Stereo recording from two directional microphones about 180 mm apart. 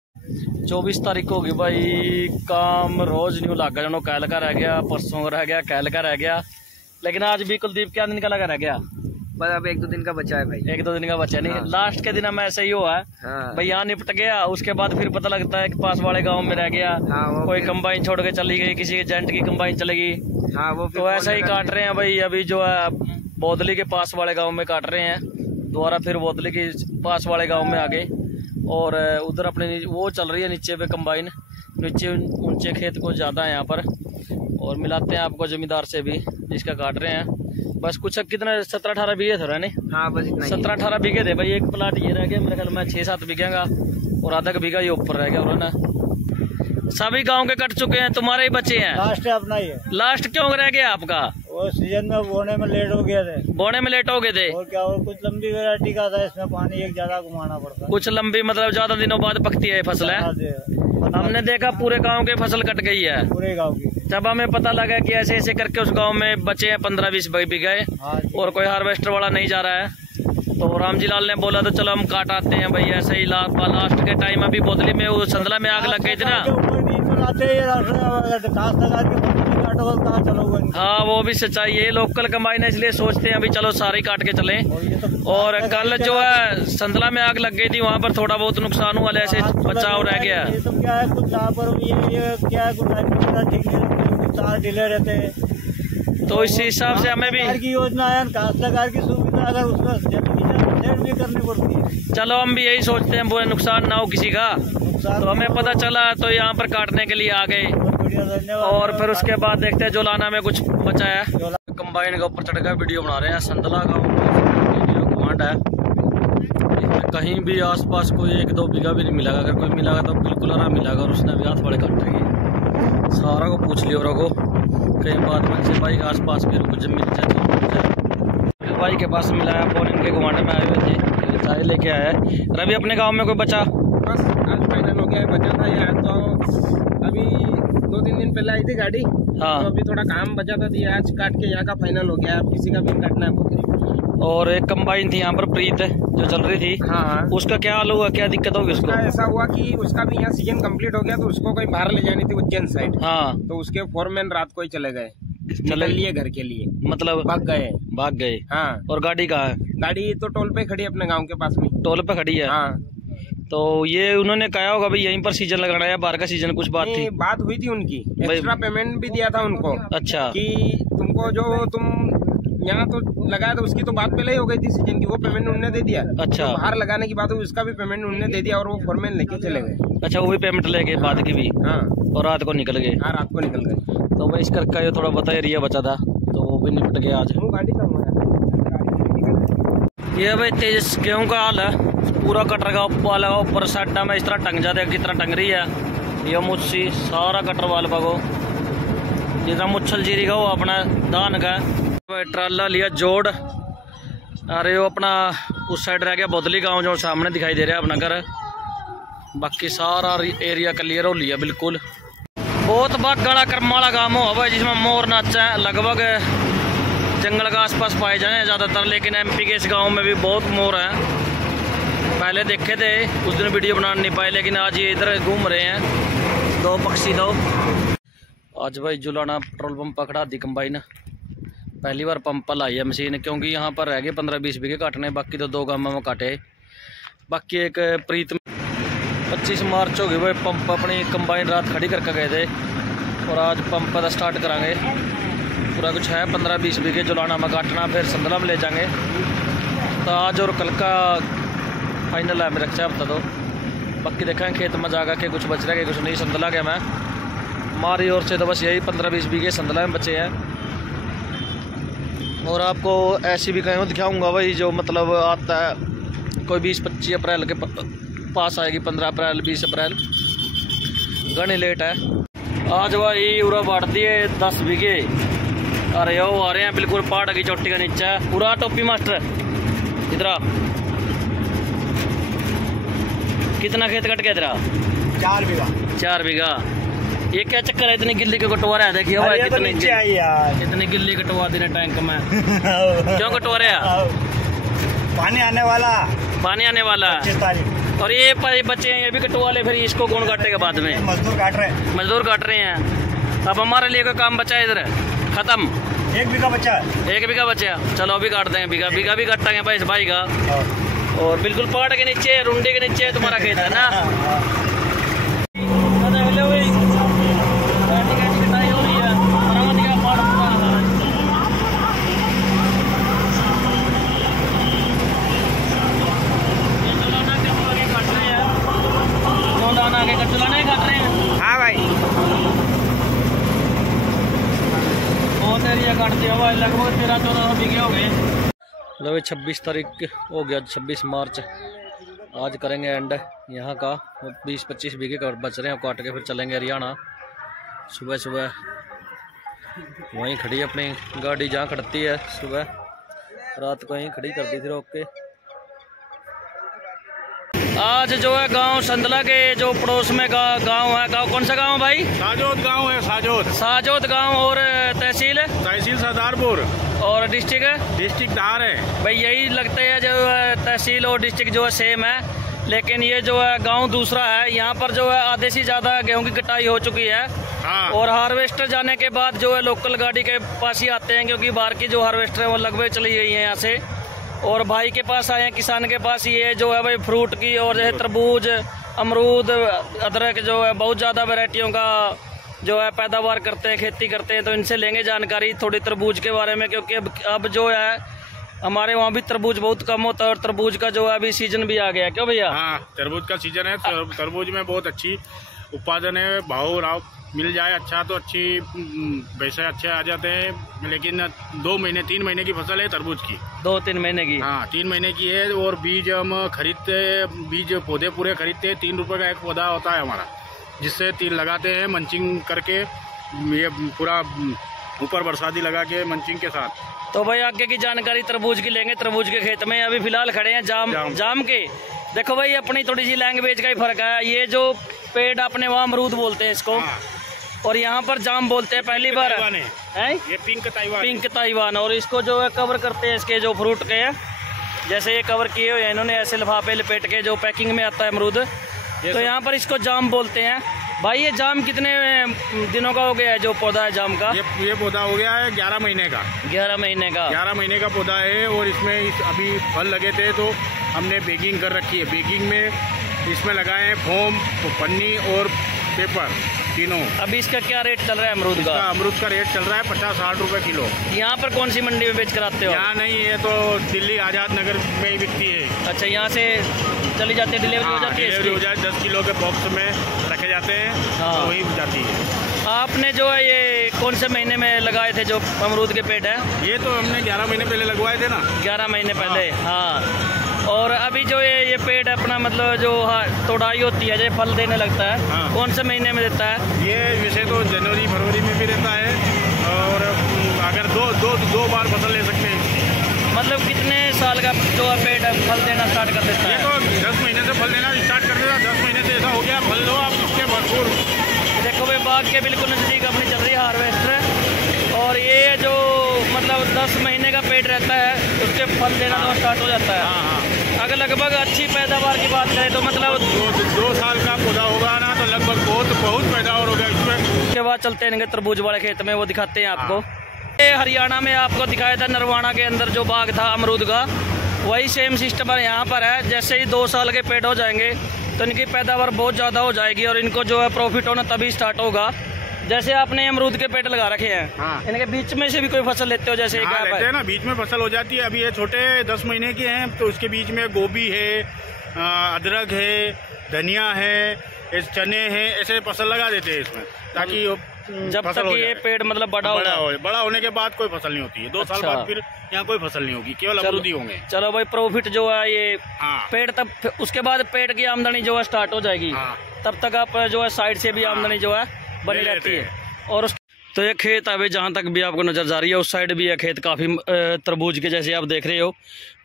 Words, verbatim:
चौबीस तारीख होगी भाई। काम रोज न्यू लग जानो। कल का रह गया, परसों रह गया, कल का रह गया, लेकिन आज भी कुलदीप क्या दिन का लगा रह गया? बस अब एक दो दिन का बचा है भाई। एक दो दिन का बचा नहीं। हाँ। लास्ट के दिन में ऐसे ही हुआ है। हाँ। भाई यहाँ निपट गया, उसके बाद फिर पता लगता है कि पास वाले गांव में रह गया। हाँ, कोई कंबाइन छोड़ के चली गई, किसी के जेंट की कंबाइन चलेगी। हाँ, वो तो ऐसा ही काट रहे हैं भाई। अभी जो है बोदली के पास वाले गाँव में काट रहे हैं, दोबारा फिर बोदली के पास वाले गाँव में आ गए और उधर अपने वो चल रही है नीचे पे कंबाइन। नीचे ऊंचे खेत को ज़्यादा है यहाँ पर। और मिलाते हैं आपको जमींदार से भी जिसका काट रहे हैं। बस कुछ कितना सत्रह अठारह बीघे थे नहीं? हाँ, बस इतना सत्रह अठारह बीघे थे भाई। एक प्लाट ये रह गया मेरे ख्याल में छः सात बीघे का, और आधा का बीघा ये ऊपर रह गया। ना सभी गांव के कट चुके हैं, तुम्हारे ही बचे हैं। लास्ट अपना ही है। लास्ट क्यों रह गया आपका? वो सीजन में बोने में लेट हो गए थे। बोने में लेट हो गए थे और क्या, और कुछ लंबी वैरायटी का था, इसमें पानी एक ज्यादा घुमाना पड़ता। कुछ लंबी मतलब ज्यादा दिनों बाद पकती है फसल है। हमने देखा पूरे गांव के फसल कट गई है, पूरे गांव की। जब हमें पता लगा कि ऐसे ऐसे करके उस गांव में बचे हैं पंद्रह बीस बीघे और कोई हार्वेस्टर वाला नहीं जा रहा है, तो रामजी लाल ने बोला तो चलो हम काट आते हैं भाई। ऐसे ही ला, लास्ट के टाइम अभी बोतली में वो संदला में आग लग गई थी ना। हाँ, वो भी सच्चाई है। लोकल कंबाइन इसलिए सोचते हैं अभी चलो सारे काट के चलें। और कल जो है संदला में आग लग गई थी, वहाँ पर थोड़ा बहुत नुकसान हुआ, ऐसे बचाव रह गया। ये तो क्या है, कुछ यहाँ पर ये क्या है, कुछ ठीक नहीं, ढीले रहते हैं। तो इस हिसाब से हमें भी की योजना है, काश्तकार की सुविधा अगर उसमें भी करनी पड़ती है। चलो हम भी यही सोचते हैं बुरा नुकसान ना हो किसी का। तो हमें पता चला तो यहाँ पर काटने के लिए आ गए। और फिर उसके बाद देखते हैं जोलाना में कुछ बचा है। कंबाइन के ऊपर चढ़कर वीडियो बना रहे हैं। संदला गाँव वीडियो कमांड है, कहीं भी आसपास कोई एक दो बीघा भी नहीं मिलेगा। अगर कोई मिलेगा तो बिल्कुल आराम मिलेगा। और उसने भी हाथ बड़े काटेंगे। सारा को पूछ लियो रखो, कहीं बाद में से भाई आस पास भी रुक मिल जाए। भाई के पास मिला है, फोन इनके घुमाने में आए हुए थे, चाय लेके आया है। रवि अपने गांव में कोई बचा? बस आज फाइनल हो गया, बचा था यार। तो अभी दो तीन दिन पहले आई थी गाड़ी। हाँ, तो अभी थोड़ा काम बचा था, आज काट के यहाँ का फाइनल हो गया। अब किसी का भी काटना है। और एक कंबाइन थी यहाँ पर प्रीत जो चल रही थी। हाँ, उसका क्या हाल हुआ, क्या दिक्कत होगी उसको? ऐसा हुआ कि उसका भी यहाँ सीजन कंप्लीट हो गया, तो उसको कहीं बाहर ले जानी थी उज्जैन साइड। हाँ, तो उसके फोरमैन रात को ही चले गए, चले लिए घर के लिए, मतलब भाग गए भाग गए हाँ। और गाड़ी कहाँ है? गाड़ी तो टोल पे खड़ी है, अपने गांव के पास में टोल पे खड़ी है। हाँ, तो ये उन्होंने कहा होगा भाई यहीं पर सीजन लगाना है, बाहर का सीजन कुछ बात थी? बात हुई थी उनकी, एक्स्ट्रा पेमेंट भी दिया था उनको। अच्छा, कि तुमको जो तुम यहाँ तो लगाया था उसकी तो बात पहले ही हो गई थी सीजन की, वो पेमेंट उन्होंने दे दिया। अच्छा, तो बाहर लगाने की बात हुई, उसका भी पेमेंट उन्होंने दे दिया और वो फोरमैन लेके चले गए। अच्छा, वो भी पेमेंट ले गए बाद की भी? हाँ, और रात को निकल गए। हाँ, रात को निकल गए। तो मैं इस करके ये थोड़ा बता एरिया बचा था, तो वो भी निपट गया आज। ये भाई तेज गेहूँ का हाल है, पूरा कटर का वाला ऊपर साइडा में इस तरह टंग जाते हैं, कितना टंग रही है ये मुझसी सारा कटर वाल पगो, जितना मुच्छल जीरी का वो अपना धान का। ट्राला लिया जोड़, अरे वो अपना उस साइड रह गया बोदली गांव जो सामने दिखाई दे रहा है अपना घर। बाकी सारा एरिया क्लियर हो लिया बिल्कुल। बहुत बागड़ा कर्म वाला काम हो भाई, जिसमें मोर नाचा है। लगभग जंगल के आसपास पाए जाए ज़्यादातर, लेकिन एमपी के इस गांव में भी बहुत मोर है। पहले देखे थे, उस दिन वीडियो बना नहीं पाए, लेकिन आज ये इधर घूम रहे हैं दो पक्षी दो। आज भाई जुलाना पेट्रोल पंप पकड़ा दी कंबाइन, पहली बार पंप पर लाई है मशीन, क्योंकि यहाँ पर रह गए पंद्रह बीस बीघे काटने, बाकी तो दो गाँव में काटे। बाकी एक प्रीत पच्चीस मार्च हो गई भाई, पंप अपनी कंबाइन रात खड़ी करके गए थे और आज पंप पर स्टार्ट करांगे। पूरा कुछ है पंद्रह बीस बीघे जुलाना में काटना, फिर संदला में ले जाएंगे। तो आज और कल का फाइनल है मेरा अच्छा हफ्ता। तो बाकी देखें खेत में जाकर के कुछ बच रहा है, कुछ नहीं। संदला के मैं हमारी ओर से तो बस यही पंद्रह बीस बीघे संदला में बचे हैं। और आपको ऐसी भी कहीं दिखाऊंगा भाई जो मतलब आता है कोई बीस पच्चीस अप्रैल के पास आएगी, पंद्रह अप्रैल बीस अप्रैल, घनी लेट है। आज भाई उरा बांट दिए दस बीघे, अरे वो आ रहे हैं बिल्कुल पहाड़ की चोटी का नीचे। पूरा टोपी मास्टर इधर कितना खेत कट गया तेरा? चार बीघा। चार बीघा। ये क्या चक्कर है, इतनी गिल्ली के कटवा रहा है? देखिए भाई कितनी गिल्ली कटवा देने टाइम क्यों कटवा रहे हैं? पानी आने वाला पानी आने वाला पच्चीस तारीख। और ये बच्चे हैं, ये भी कटवा ले, फिर इसको कौन काटेगा बाद में? मजदूर काट रहे हैं मजदूर काट रहे हैं। अब हमारे लिए कोई काम बचा है इधर? खत्म। एक बीघा बचा है एक बीघा बचा चलो अभी काट देंगे। बीघा बीघा भी काटा है भाई इस भाई का। और बिल्कुल पहाड़ के नीचे, रुंडी के नीचे तुम्हारा खेत है ना। हाँ भाई बहुत एरिया काटते हुआ लगभग तेरह चौदह बीघे हो गए। लो छब्बीस तारीख हो गया, छब्बीस मार्च आज करेंगे एंड यहाँ का। बीस पच्चीस बीघे का बच रहे हैं, काट के फिर चलेंगे हरियाणा। सुबह सुबह वहीं खड़ी अपनी गाड़ी जहाँ खड़ती है, सुबह रात को यहीं खड़ी कर दी थी रोक के। आज जो है गांव संदला के जो पड़ोस में गांव है, गांव कौन सा गांव है भाई? साजोद गांव है। साजोद साजोद गांव। और तहसील तहसील सरदारपुर और डिस्ट्रिक्ट डिस्ट्रिक्ट धार है भाई। यही लगता है जो है तहसील और डिस्ट्रिक्ट जो है सेम है, लेकिन ये जो है गांव दूसरा है। यहाँ पर जो है आधे से ज्यादा गेहूं की कटाई हो चुकी है। हाँ। और हार्वेस्टर जाने के बाद जो है लोकल गाड़ी के पास ही आते हैं, क्योंकि बाहर की जो हार्वेस्टर है वो लगभग चली गई है यहाँ से। और भाई के पास आए हैं, किसान के पास। ये जो है भाई फ्रूट की और जो है तरबूज, अमरूद, अदरक जो है बहुत ज़्यादा वैरायटियों का जो है पैदावार करते हैं, खेती करते हैं। तो इनसे लेंगे जानकारी थोड़ी तरबूज के बारे में, क्योंकि अब अब जो है हमारे वहाँ भी तरबूज बहुत कम होता है और तरबूज का जो है अभी सीजन भी आ गया। क्यों भैया? हाँ, तरबूज का सीजन है। तरबूज में बहुत अच्छी उत्पादन है, भाव राव मिल जाए अच्छा तो अच्छी पैसे अच्छे आ जाते हैं। लेकिन दो महीने तीन महीने की फसल है तरबूज की। दो तीन महीने की? हाँ, तीन महीने की है। और बीज हम खरीदते, बीज पौधे पूरे खरीदते हैं। तीन रुपए का एक पौधा होता है हमारा, जिससे तीन लगाते हैं मंचिंग करके, ये पूरा ऊपर बरसाती लगा के मंचिंग के साथ। तो भाई आगे की जानकारी तरबूज की लेंगे। तरबूज के खेत में अभी फिलहाल खड़े हैं जाम जाम, जाम के। देखो भाई अपनी थोड़ी सी लैंग्वेज का ही फर्क है। ये जो पेड़ अपने वहाँ अमरूद बोलते हैं इसको। हाँ। और यहाँ पर जाम बोलते हैं। पहली बार है ये पिंक ताइवान पिंक ताइवान। और इसको जो है कवर करते हैं, इसके जो फ्रूट के हैं, जैसे ये कवर किए हुए हैं इन्होंने ऐसे लिफाफे लपेट के, जो पैकिंग में आता है अमरूद। तो यहाँ पर इसको जाम बोलते हैं। भाई ये जाम कितने दिनों का हो गया है जो पौधा है जाम का? ये, ये पौधा हो गया है ग्यारह महीने का। ग्यारह महीने का ग्यारह महीने का पौधा है। और इसमें इस अभी फल लगे थे तो हमने बेकिंग कर रखी है। बेकिंग में इसमें लगाए हैं फोम, पन्नी और पेपर तीनों। अभी इसका क्या रेट चल रहा है अमरूद का? अमरूद का रेट चल रहा है पचास साठ रुपए किलो। यहाँ पर कौन सी मंडी में बेच कर आते हो? यहाँ नहीं है तो दिल्ली आजाद नगर में ही बिकती है। अच्छा, यहाँ से चली जाती है, डिलीवरी हो जाती है? डिलीवरी हो जाती है, दस किलो के बॉक्स में रखे जाते हैं। हाँ, तो वही जाती है। आपने जो है ये कौन से महीने में लगाए थे जो अमरूद के पेड़ है? ये तो हमने ग्यारह महीने पहले लगवाए थे ना। ग्यारह महीने पहले। हाँ। और अभी जो ये ये पेड़ अपना मतलब जो तोड़ाई होती है, जो फल देने लगता है। हाँ। कौन से महीने में देता है ये? वैसे तो जनवरी फरवरी में भी देता है। और अगर दो दो दो बार फसल ले सकते हैं। मतलब कितने साल का जो पेड़ फल देना स्टार्ट कर देता है? ये तो दस महीने से फल देना स्टार्ट कर देता है। दस महीने से ऐसा हो गया फल लो आप उसके भरपूर। देखो भाई बाग के बिल्कुल नजदीक अपनी चल रही है हार्वेस्टर। और ये जो मतलब दस महीने का पेड़ रहता है उसके फल देना तो स्टार्ट हो जाता है। हाँ हाँ। अगर लगभग अच्छी पैदावार की बात करें तो मतलब दो, दो साल का पौधा होगा ना तो लगभग बहुत बहुत पैदावार होगा इसमें। उसके बाद चलते हैं तरबूज वाले खेत में, वो दिखाते हैं आपको। हाँ। हरियाणा में आपको दिखाया था नरवाना के अंदर जो बाग था अमरूद का, वही सेम सिस्टम यहाँ पर है। जैसे ही दो साल के पेड़ हो जाएंगे तो इनकी पैदावार बहुत ज़्यादा हो जाएगी और इनको जो है प्रॉफिट होना तभी स्टार्ट होगा। जैसे आपने अमरूद के पेड़ लगा रखे हैं। हाँ। इनके बीच में से भी कोई फसल लेते हो? जैसे हाँ, लेते हैं ना, बीच में फसल हो जाती है। अभी ये छोटे दस महीने के हैं तो उसके बीच में गोभी है, अदरक है, धनिया है, चने हैं, ऐसे फसल लगा देते हैं इसमें, ताकि जब तक ये पेड़ मतलब बड़ा बड़ा हो बड़ा होने के बाद कोई फसल नहीं होती है। दो अच्छा। साल बाद फिर यहाँ कोई फसल नहीं होगी, केवल अमरूद ही होंगे। चलो भाई प्रॉफिट जो है ये हाँ। पेड़ तब उसके बाद पेड़ की आमदनी जो है स्टार्ट हो जाएगी। हाँ। तब तक आप जो है साइड से भी हाँ। आमदनी जो है बनी रहती है। और उस तो ये खेत अभी जहाँ तक भी आपको नजर जा रही है, उस साइड भी है खेत काफी तरबूज के, जैसे आप देख रहे हो।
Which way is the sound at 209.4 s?
Centre (ahead or behind).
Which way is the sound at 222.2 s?
Centre (ahead or behind).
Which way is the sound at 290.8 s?
25° left (ahead or behind).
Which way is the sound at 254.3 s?
5° left (ahead or behind).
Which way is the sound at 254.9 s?
10° left (ahead or behind).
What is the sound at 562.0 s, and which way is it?
A man's voice, 10° right (ahead or behind).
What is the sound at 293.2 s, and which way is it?
Speech, centre (ahead or behind).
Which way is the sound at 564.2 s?
10° left (ahead or behind).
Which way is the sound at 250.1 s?
5° left (ahead or behind).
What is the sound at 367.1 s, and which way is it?
Speech, 10° left (ahead or behind).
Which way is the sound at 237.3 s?
Centre (ahead or behind).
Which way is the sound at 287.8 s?
35° right (ahead or behind).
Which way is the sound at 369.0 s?
10° left (ahead or behind).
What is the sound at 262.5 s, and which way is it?
Speech, 5° left (ahead or behind).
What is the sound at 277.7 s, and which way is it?
Speech, 20° right (ahead or behind).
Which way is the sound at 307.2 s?
5° right (ahead or behind).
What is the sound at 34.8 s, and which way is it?
Speech, 10° left (ahead or behind).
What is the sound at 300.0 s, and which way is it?
Speech, 20° right (ahead or behind).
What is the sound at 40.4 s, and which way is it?
Speech, 10° left (ahead or behind).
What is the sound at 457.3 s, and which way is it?
Speech, 25° right (ahead or behind).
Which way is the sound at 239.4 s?
5° left (ahead or behind).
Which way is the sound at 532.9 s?
10° left (ahead or behind).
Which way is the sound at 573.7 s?
Centre (ahead or behind).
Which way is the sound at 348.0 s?
Centre (ahead or behind).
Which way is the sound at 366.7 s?
30° left (ahead or behind).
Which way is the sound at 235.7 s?
5° left (ahead or behind).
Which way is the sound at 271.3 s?
10° left (ahead or behind).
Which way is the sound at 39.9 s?
20° right (ahead or behind).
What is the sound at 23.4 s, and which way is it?
Speech, 10° left (ahead or behind).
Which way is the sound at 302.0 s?
5° right (ahead or behind).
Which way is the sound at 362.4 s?
25° right (ahead or behind).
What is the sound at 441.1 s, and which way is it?
A man's voice, 10° left (ahead or behind).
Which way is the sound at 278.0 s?
20° right (ahead or behind).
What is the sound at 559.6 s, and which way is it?
A man's voice, 15° right (ahead or behind).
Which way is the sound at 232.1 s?
5° left (ahead or behind).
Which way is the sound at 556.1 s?
10° right (ahead or behind).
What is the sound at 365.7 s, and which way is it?
Speech, 25° right (ahead or behind).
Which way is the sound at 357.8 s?
5° left (ahead or behind).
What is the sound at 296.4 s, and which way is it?
Speech, 5° right (ahead or behind).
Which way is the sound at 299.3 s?
30° left (ahead or behind).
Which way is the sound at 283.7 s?
10° right (ahead or behind).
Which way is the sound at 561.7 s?
10° left (ahead or behind).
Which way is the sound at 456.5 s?
10° left (ahead or behind).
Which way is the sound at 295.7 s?
20° right (ahead or behind).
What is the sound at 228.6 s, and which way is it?
Speech, 5° left (ahead or behind).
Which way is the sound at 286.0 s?
10° right (ahead or behind).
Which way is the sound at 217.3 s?
5° right (ahead or behind).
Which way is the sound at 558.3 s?
10° left (ahead or behind).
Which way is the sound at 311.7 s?
5° left (ahead or behind).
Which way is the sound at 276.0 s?
Centre (ahead or behind).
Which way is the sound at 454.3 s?
25° right (ahead or behind).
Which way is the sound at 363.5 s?
5° left (ahead or behind).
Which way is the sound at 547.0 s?
15° right (ahead or behind).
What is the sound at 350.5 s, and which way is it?
Speech, 10° right (ahead or behind).